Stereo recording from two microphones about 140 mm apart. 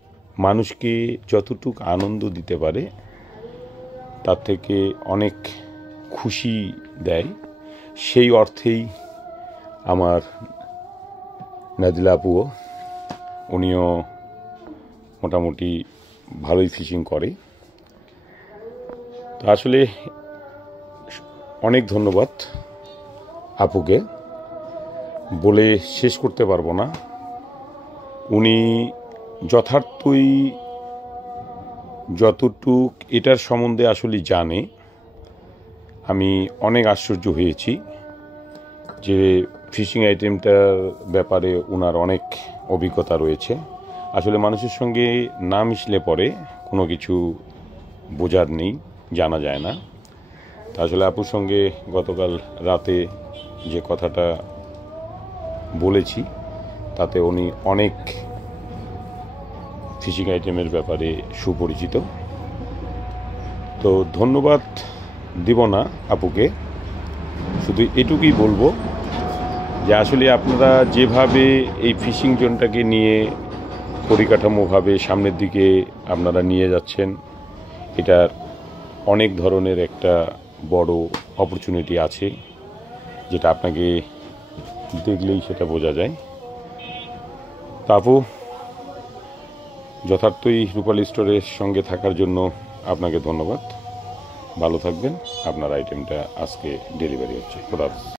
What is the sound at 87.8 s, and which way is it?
A man's voice, 15° left (ahead or behind).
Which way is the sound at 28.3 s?
15° left (ahead or behind).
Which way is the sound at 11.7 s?
25° left (ahead or behind).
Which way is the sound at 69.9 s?
20° left (ahead or behind).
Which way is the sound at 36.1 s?
20° left (ahead or behind).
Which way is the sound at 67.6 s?
30° left (ahead or behind).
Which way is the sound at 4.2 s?
15° left (ahead or behind).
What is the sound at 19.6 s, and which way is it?
Speech, 5° left (ahead or behind).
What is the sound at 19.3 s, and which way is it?
Music, 10° left (ahead or behind).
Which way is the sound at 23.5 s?
35° left (ahead or behind).